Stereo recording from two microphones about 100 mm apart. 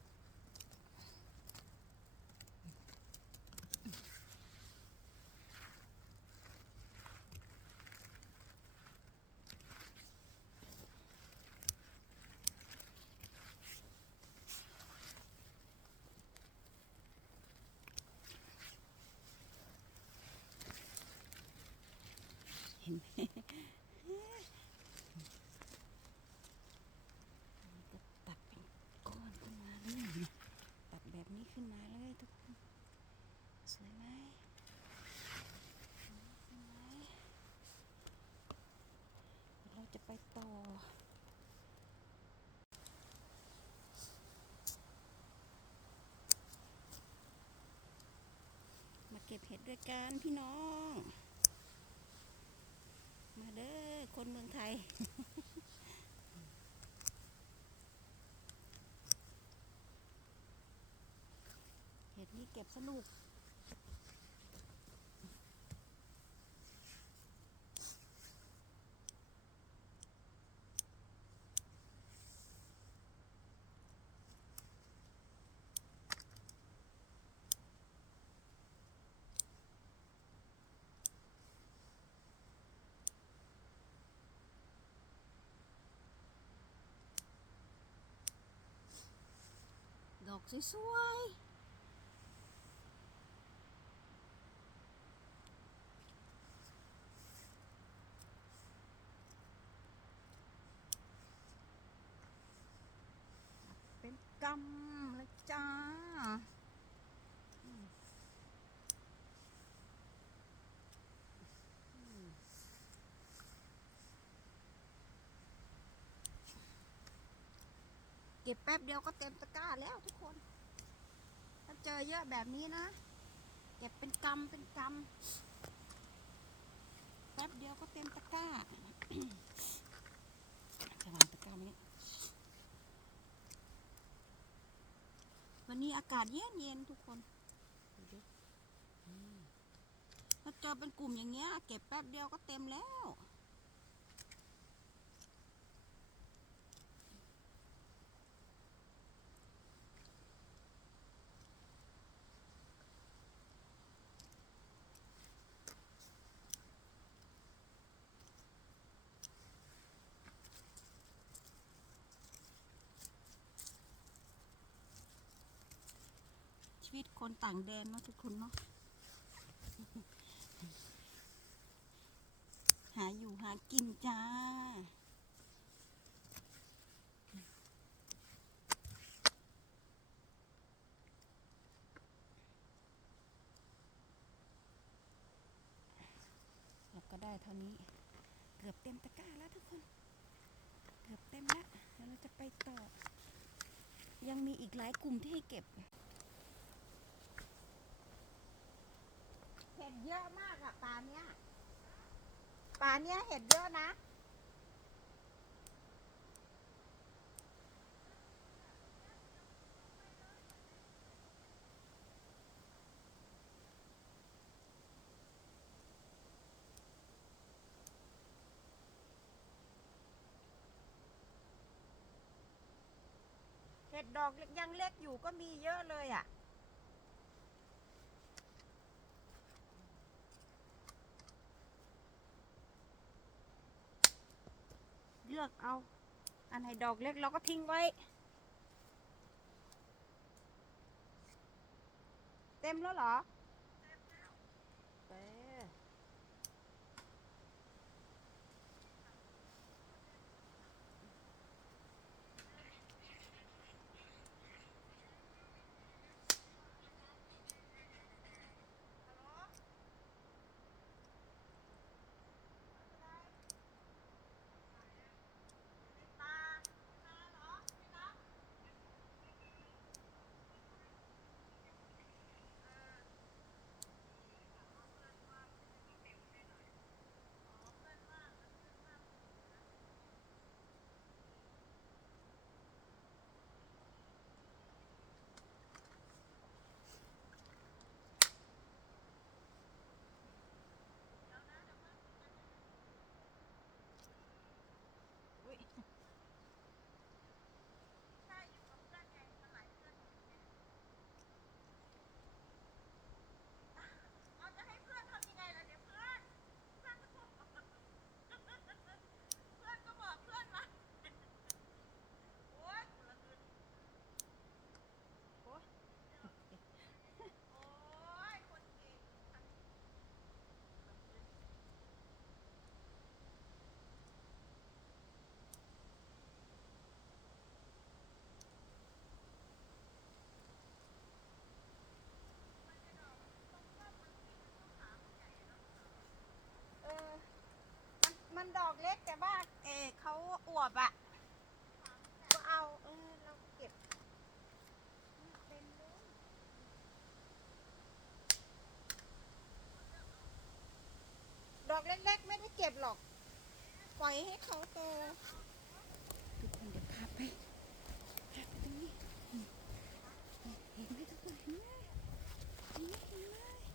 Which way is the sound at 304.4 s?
15° right (ahead or behind).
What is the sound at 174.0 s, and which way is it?
Speech, 75° right (ahead or behind).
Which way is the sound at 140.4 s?
60° right (ahead or behind).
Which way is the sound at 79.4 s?
10° right (ahead or behind).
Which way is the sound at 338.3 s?
30° right (ahead or behind).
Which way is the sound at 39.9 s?
80° right.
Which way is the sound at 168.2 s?
35° right (ahead or behind).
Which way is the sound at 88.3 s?
10° right (ahead or behind).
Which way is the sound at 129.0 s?
75° right (ahead or behind).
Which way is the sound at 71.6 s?
10° right (ahead or behind).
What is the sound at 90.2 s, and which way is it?
Speech, 55° right (ahead or behind).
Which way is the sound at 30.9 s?
90° right.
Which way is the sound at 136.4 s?
60° right (ahead or behind).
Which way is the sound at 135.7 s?
55° right (ahead or behind).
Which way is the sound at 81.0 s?
15° right (ahead or behind).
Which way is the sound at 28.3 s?
70° right (ahead or behind).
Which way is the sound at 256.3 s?
5° right (ahead or behind).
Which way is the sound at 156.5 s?
10° right (ahead or behind).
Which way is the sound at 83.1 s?
15° right (ahead or behind).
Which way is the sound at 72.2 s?
25° right (ahead or behind).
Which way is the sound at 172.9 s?
80° right.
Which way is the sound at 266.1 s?
20° right (ahead or behind).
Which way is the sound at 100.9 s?
10° right (ahead or behind).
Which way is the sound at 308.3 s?
15° right (ahead or behind).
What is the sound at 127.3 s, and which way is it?
Speech, 65° right (ahead or behind).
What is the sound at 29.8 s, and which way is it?
Wild animals, centre (ahead or behind).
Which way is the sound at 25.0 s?
Centre (ahead or behind).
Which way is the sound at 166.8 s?
70° right (ahead or behind).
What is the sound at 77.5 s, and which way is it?
Clicking, 10° right (ahead or behind).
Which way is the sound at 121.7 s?
40° right (ahead or behind).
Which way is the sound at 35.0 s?
Centre (ahead or behind).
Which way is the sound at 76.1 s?
30° right (ahead or behind).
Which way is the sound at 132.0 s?
55° right (ahead or behind).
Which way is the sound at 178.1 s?
10° left (ahead or behind).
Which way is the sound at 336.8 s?
25° right (ahead or behind).